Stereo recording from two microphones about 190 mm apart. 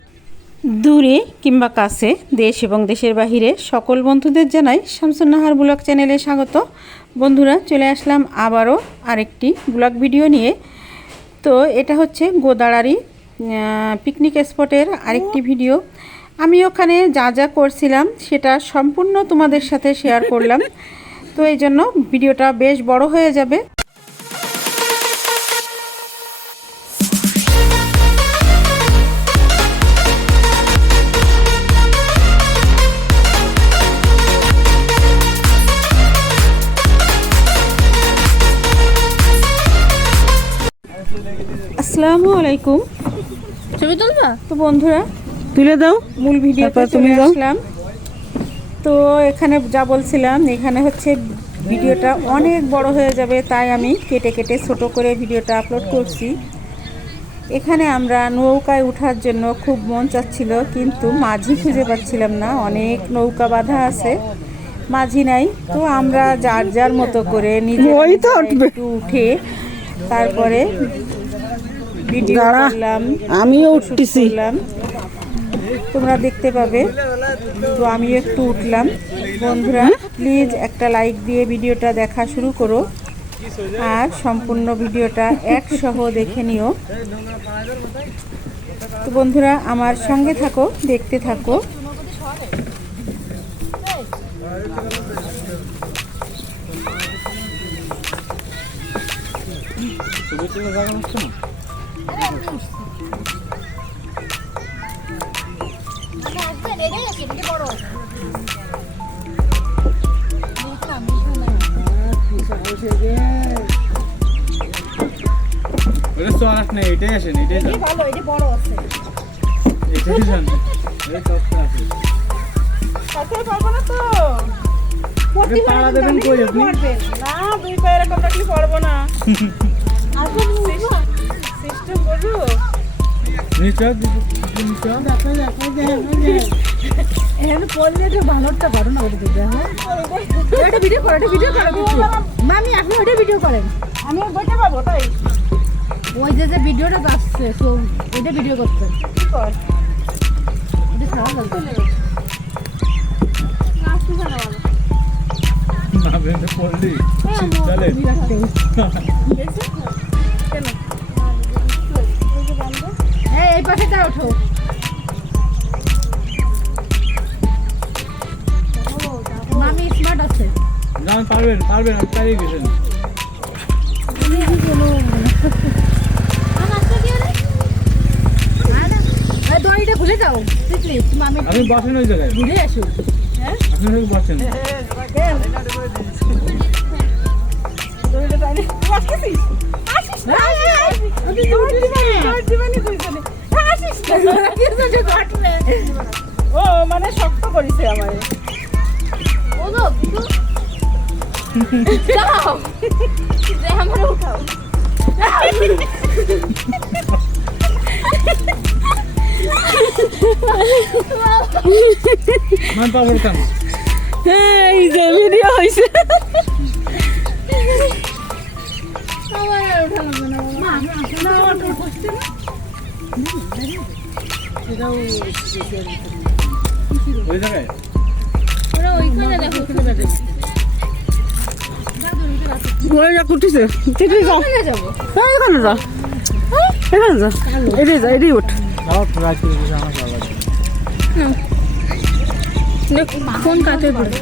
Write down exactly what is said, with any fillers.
দূরে কিংবা কাছে দেশ এবং দেশের বাহিরে সকল বন্ধুদের জানাই শামসুন নাহার ব্লগ চ্যানেলে স্বাগত। বন্ধুরা, চলে আসলাম আবারও আরেকটি ব্লগ ভিডিও নিয়ে। তো এটা হচ্ছে গোদাড়ারি পিকনিক স্পটের আরেকটি ভিডিও। আমি ওখানে যা যা করছিলাম সেটা সম্পূর্ণ তোমাদের সাথে শেয়ার করলাম, তো এই জন্য ভিডিওটা বেশ বড় হয়ে যাবে। আসসালামু আলাইকুম। ছবি তুলবা? তো বন্ধুরা তুলে দাও মূল ভিডিওটা চলে আসলাম। তো এখানে যা বলছিলাম, এখানে হচ্ছে ভিডিওটা অনেক বড় হয়ে যাবে, তাই আমি কেটে কেটে ছোট করে ভিডিওটা আপলোড করছি। এখানে আমরা নৌকায় ওঠার জন্য খুব মন চাচ্ছিল, কিন্তু মাঝি খুঁজে পাচ্ছিলাম না। অনেক নৌকা বাঁধা আছে, মাঝি নাই। তো আমরা যার যার মতো করে নিজে একটু উঠে তারপরে ভিডিও করলাম, আমিও উঠতেছিলাম, তোমরা দেখতে পাবে। তো আমিও একটু উঠলাম। বন্ধুরা প্লিজ একটা লাইক দিয়ে ভিডিওটা দেখা শুরু করো, আর সম্পূর্ণ ভিডিওটা একসহ দেখে নিও। তো বন্ধুরা আমার সঙ্গে থাকো, দেখতে থাকো। এটাই আসেন, এটাই ভালো, এটা বড় আছে, এটাই জান, এই সবটা আছে। কাছে পারবো না তো, পড়তে পারা দেবেন কই আপনি? না, দুই পায়ে এরকম রাখলে পারবো না। আসুন সিস্টেম বলু নিচে নিচে দেখো দেখো দেখো এখানে পড়লে তো ভালোটা পারো না। ওটা দিতে হ্যাঁ, এটা ভিডিও করো, এটা ভিডিও করো মামি, আপনি ওটা ভিডিও করেন, আমি বইতে পাবো। তাই ওই যে যে ভিডিওটা আসছে, সো এটা ভিডিও করতে কি কর, এটা খারাপ লাগবে না। আসু ভালো ভালো না বেঁধে পড়লি চলে দেখছো কেন? ওই যে বন্ধ, এই এই পাশেটা ওঠো। মামি স্মার্ট আছে, না পারবেন পারবেন, আমি তাই গেছেন। দড়িটা খুলে দাও প্লিজ, মামি আমি বসেন ওই জায়গায়, ঘুরে আসো। হ্যাঁ আপনি বসেন, দড়িটা টাইনে বসছিস, আসিস না আমি দড়ি দিবানি দড়ি দিবানি কইছনে, আসিস না কিছু যে ঘটবে। ও মানে শক্ত করিছে আমারে, ও গো যাও যে আমারে উঠাও। মান পাবো কেন? এই যে ভিডিও হইছে, আমার আর উঠানো না। মা না অটো বসতে না, এটাও ওই জায়গায় ওরা ওইখানে দেখো, ওখানে দেখো বড় যা কুটিছে, ঠিক আছে যাও, যাবো এই এখানে যা, এখানে যা, এদিকে যা, এদিকে উঠ। যাও ট্রাই করে আমার যাওয়া। না ফোন কাটে পড়ে।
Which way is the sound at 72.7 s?
Centre (ahead or behind).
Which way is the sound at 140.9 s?
70° left (ahead or behind).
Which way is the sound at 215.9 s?
15° left (ahead or behind).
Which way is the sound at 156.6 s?
65° left (ahead or behind).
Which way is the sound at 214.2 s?
65° right (ahead or behind).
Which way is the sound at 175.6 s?
5° right (ahead or behind).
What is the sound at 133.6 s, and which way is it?
Speech, 65° left (ahead or behind).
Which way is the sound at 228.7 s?
65° left (ahead or behind).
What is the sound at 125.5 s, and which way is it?
Speech, 65° left (ahead or behind).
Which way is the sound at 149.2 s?
Centre (ahead or behind).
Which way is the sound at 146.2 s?
70° left (ahead or behind).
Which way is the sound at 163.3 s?
70° left (ahead or behind).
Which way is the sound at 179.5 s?
70° left (ahead or behind).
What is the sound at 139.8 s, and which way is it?
Speech, centre (ahead or behind).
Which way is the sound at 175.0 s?
5° right (ahead or behind).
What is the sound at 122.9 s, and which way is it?
Speech, centre (ahead or behind).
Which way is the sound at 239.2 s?
20° left (ahead or behind).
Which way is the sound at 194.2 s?
70° left (ahead or behind).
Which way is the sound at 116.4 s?
70° left (ahead or behind).